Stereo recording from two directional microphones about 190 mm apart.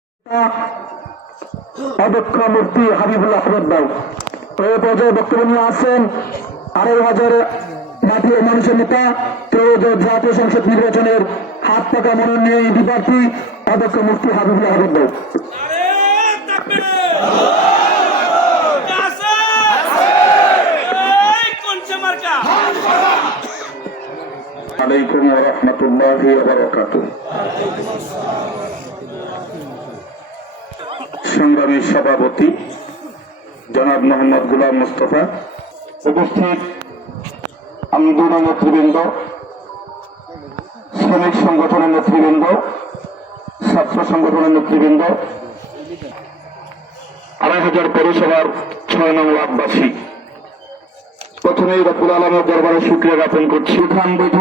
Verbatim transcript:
অধ্যক্ষ মুফতি হাবিবুল আহমদ ভাই এই পর্যায়ে বক্তব্য নিয়ে আসছেন আড়াই হাজার জাতীয় মানুষের নেতা ত্রয়োদশ জাতীয় সংসদ নির্বাচনের হাত পাকা মনোনয়ন প্রার্থী অধ্যক্ষ মুফতি হাবিবুল আহমদ ভাই। আলাইকুম ওয়া রাহমাতুল্লাহি ওয়া বারাকাতুহু। সংগ্রামী সভাপতি জনাব মোহাম্মদ গোলাম মুস্তফা, উপস্থিত আন্দোলন নেতৃবৃন্দ, শ্রমিক সংগঠনের নেতৃবৃন্দ, ছাত্র সংগঠনের নেতৃবৃন্দ, আড়াই হাজার পৌরসভার ছয় নং ওয়ার্ডবাসী, প্রথমেই রব্বুল আলামিনের দরবারে শুকরিয়া জ্ঞাপন করছি। খান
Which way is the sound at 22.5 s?
30° left (ahead or behind).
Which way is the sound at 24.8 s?
65° left (ahead or behind).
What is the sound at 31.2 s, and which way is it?
A man's voice, 70° left (ahead or behind).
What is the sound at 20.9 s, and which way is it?
Chatter, 10° left (ahead or behind).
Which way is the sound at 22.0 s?
10° left (ahead or behind).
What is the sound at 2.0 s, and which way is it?
A man's voice, 60° left (ahead or behind).